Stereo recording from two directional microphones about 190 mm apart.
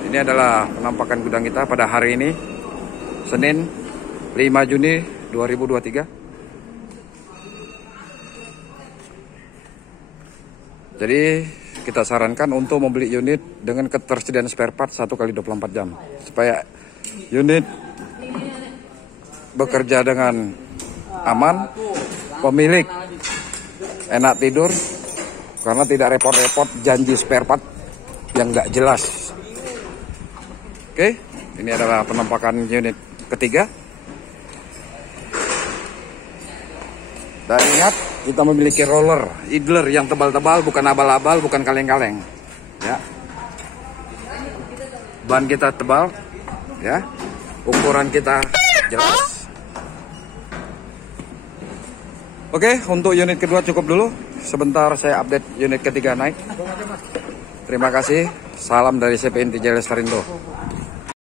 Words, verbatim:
Ini adalah penampakan gudang kita pada hari ini, Senin lima Juni dua ribu dua puluh tiga. Jadi kita sarankan untuk membeli unit dengan ketersediaan spare part satu kali dua puluh empat jam, supaya unit bekerja dengan aman, pemilik enak tidur karena tidak repot-repot janji spare part yang nggak jelas. Oke, ini adalah penampakan unit ketiga. Dan ingat, kita memiliki roller idler yang tebal-tebal, bukan abal-abal, bukan kaleng-kaleng. Ya, ban kita tebal, ya, ukuran kita jelas. Oke, untuk unit kedua cukup dulu. Sebentar saya update unit ketiga naik. Terima kasih. Salam dari C P Inti Jaya Lestarindo.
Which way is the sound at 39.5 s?
Centre (ahead or behind).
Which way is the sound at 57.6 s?
10° left (ahead or behind).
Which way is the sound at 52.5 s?
Centre (ahead or behind).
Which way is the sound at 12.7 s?
20° right (ahead or behind).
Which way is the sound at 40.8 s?
Centre (ahead or behind).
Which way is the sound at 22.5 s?
10° right (ahead or behind).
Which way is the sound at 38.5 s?
25° right (ahead or behind).